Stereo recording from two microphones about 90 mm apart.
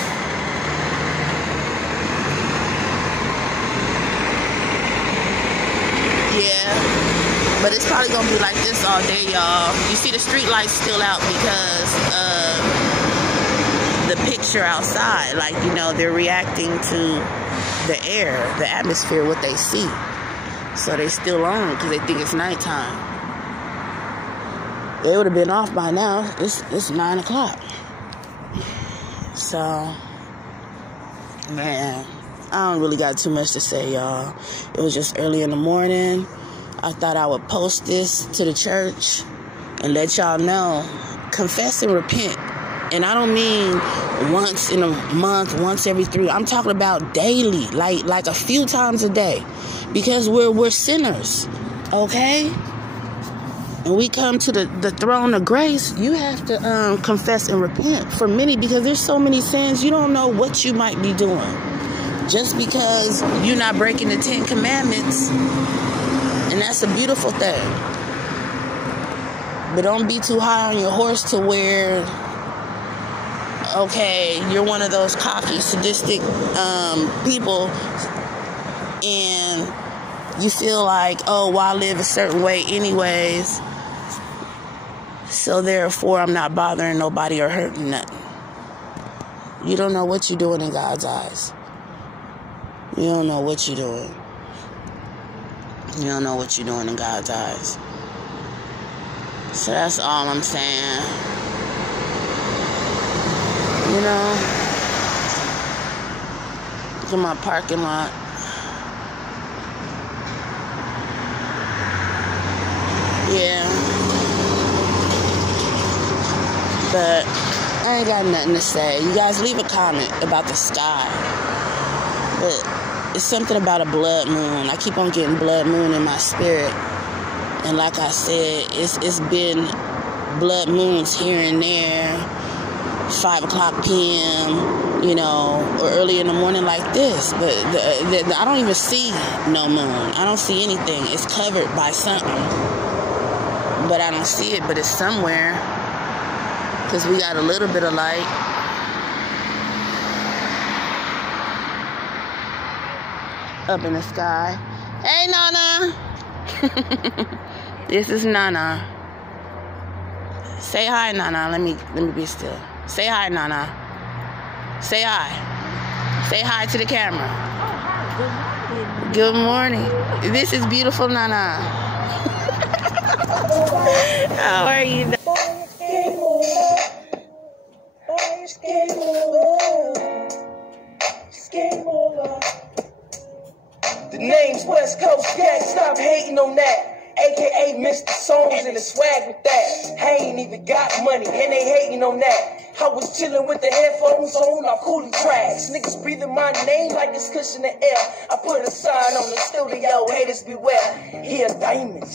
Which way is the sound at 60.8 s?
90° right.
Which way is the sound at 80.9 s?
40° right (ahead or behind).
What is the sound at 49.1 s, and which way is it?
Speech, 70° right (ahead or behind).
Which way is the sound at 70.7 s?
85° right.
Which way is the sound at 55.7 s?
50° left (ahead or behind).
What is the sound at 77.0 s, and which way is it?
Speech, 55° right (ahead or behind).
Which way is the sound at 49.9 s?
90° right.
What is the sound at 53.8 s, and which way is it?
Speech, 70° right (ahead or behind).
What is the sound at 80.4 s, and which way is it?
Speech, 50° right (ahead or behind).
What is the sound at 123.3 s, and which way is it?
Speech, 90° right.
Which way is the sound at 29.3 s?
35° right (ahead or behind).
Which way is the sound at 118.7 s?
65° right (ahead or behind).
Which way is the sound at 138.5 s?
75° right (ahead or behind).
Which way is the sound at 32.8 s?
45° right (ahead or behind).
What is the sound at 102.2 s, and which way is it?
Waves, 70° right (ahead or behind).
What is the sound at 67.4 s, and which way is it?
Speech, 35° right (ahead or behind).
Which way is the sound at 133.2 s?
85° right.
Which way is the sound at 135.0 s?
65° right (ahead or behind).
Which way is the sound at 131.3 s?
80° right.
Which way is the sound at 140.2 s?
90° right.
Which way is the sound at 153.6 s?
35° right (ahead or behind).